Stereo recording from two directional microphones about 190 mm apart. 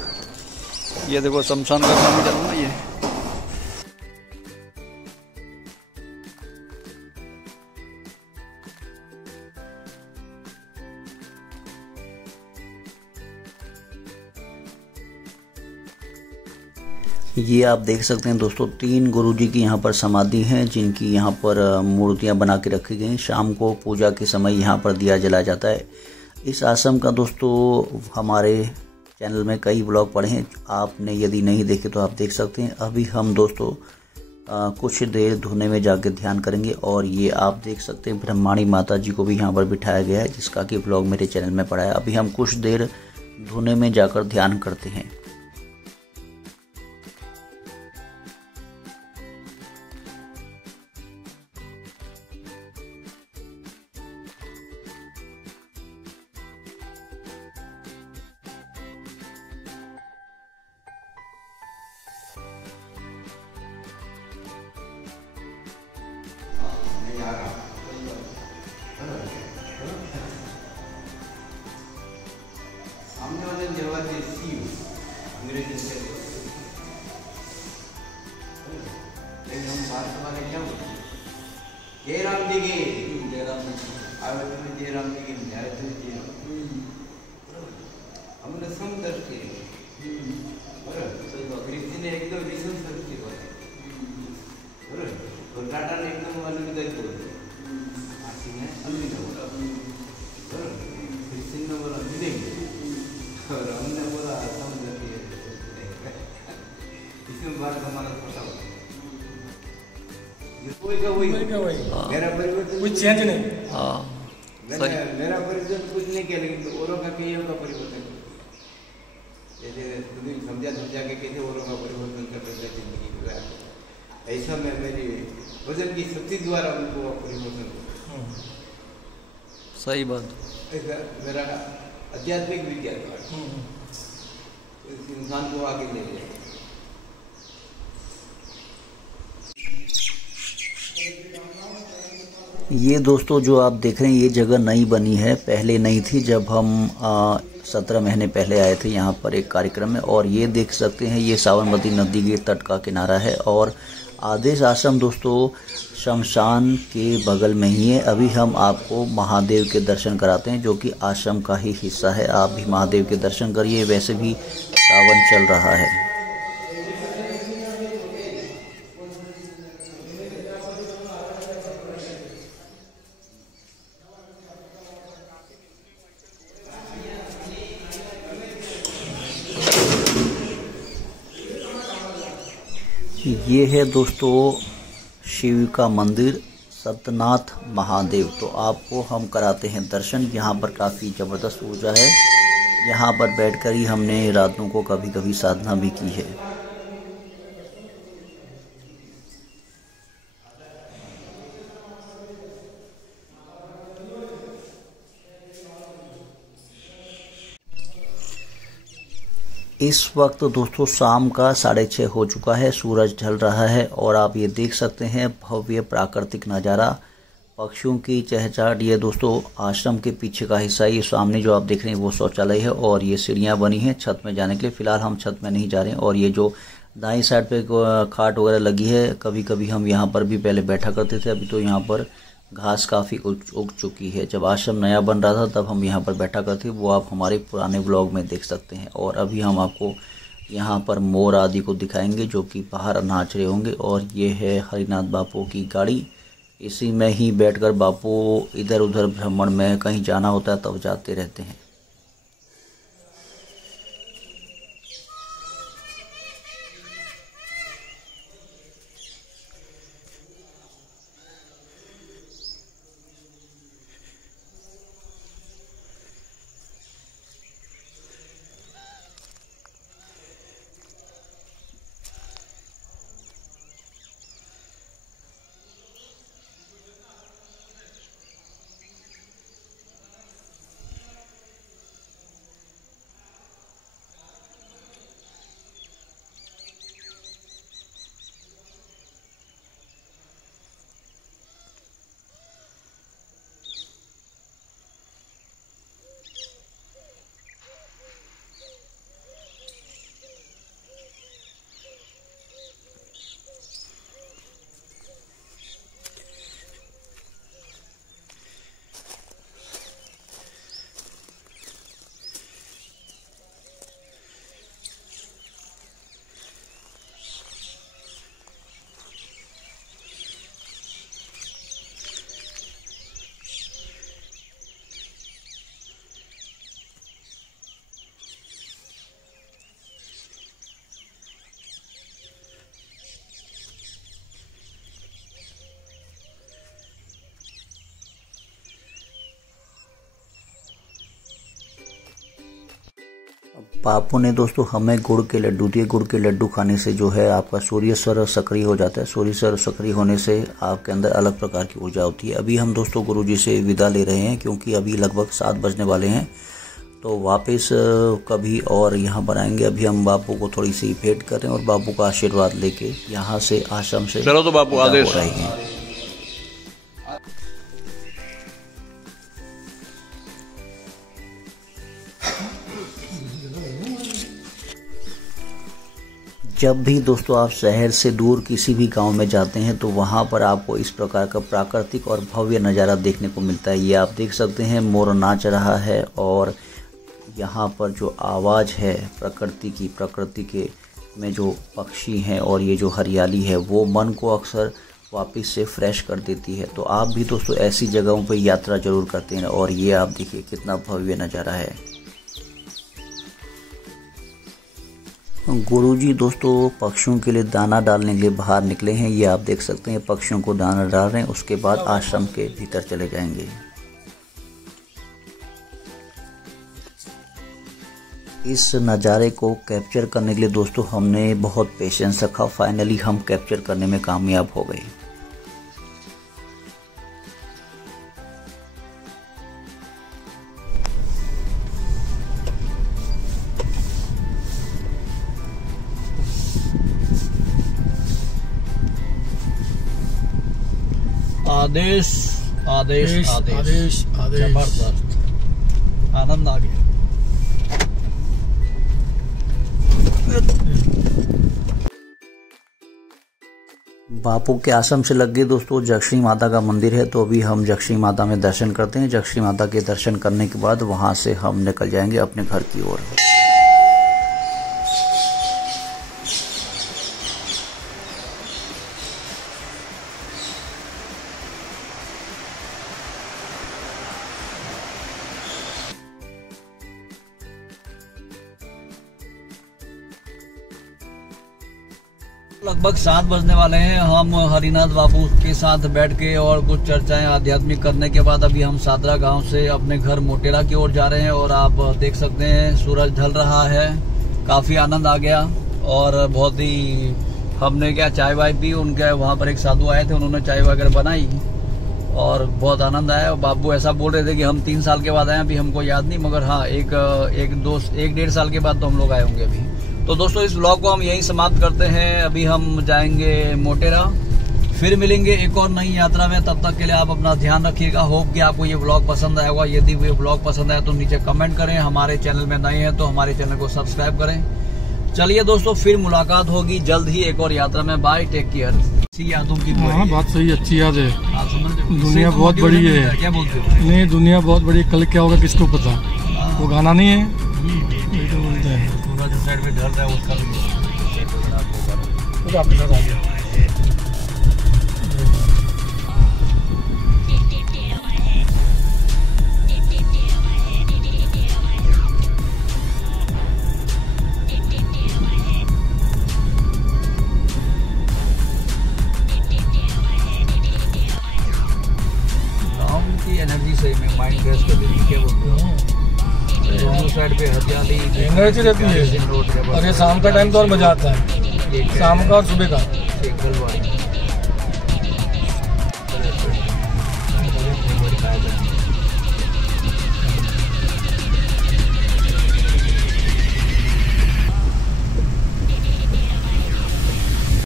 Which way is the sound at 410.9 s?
5° left (ahead or behind).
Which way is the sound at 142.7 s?
15° left (ahead or behind).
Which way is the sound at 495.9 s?
35° right (ahead or behind).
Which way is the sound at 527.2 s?
5° left (ahead or behind).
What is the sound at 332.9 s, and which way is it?
Bird, 45° left (ahead or behind).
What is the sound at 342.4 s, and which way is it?
Music, 10° right (ahead or behind).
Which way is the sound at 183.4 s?
15° left (ahead or behind).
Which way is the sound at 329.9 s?
15° right (ahead or behind).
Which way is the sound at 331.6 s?
15° left (ahead or behind).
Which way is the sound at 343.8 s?
20° left (ahead or behind).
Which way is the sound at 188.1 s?
10° left (ahead or behind).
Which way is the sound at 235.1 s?
Centre (ahead or behind).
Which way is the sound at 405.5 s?
20° left (ahead or behind).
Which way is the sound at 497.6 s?
Centre (ahead or behind).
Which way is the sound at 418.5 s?
15° left (ahead or behind).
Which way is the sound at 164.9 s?
10° left (ahead or behind).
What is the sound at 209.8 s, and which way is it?
Speech, 10° left (ahead or behind).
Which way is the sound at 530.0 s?
Centre (ahead or behind).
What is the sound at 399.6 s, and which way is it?
Speech, 15° left (ahead or behind).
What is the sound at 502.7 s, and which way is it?
Speech, 10° right (ahead or behind).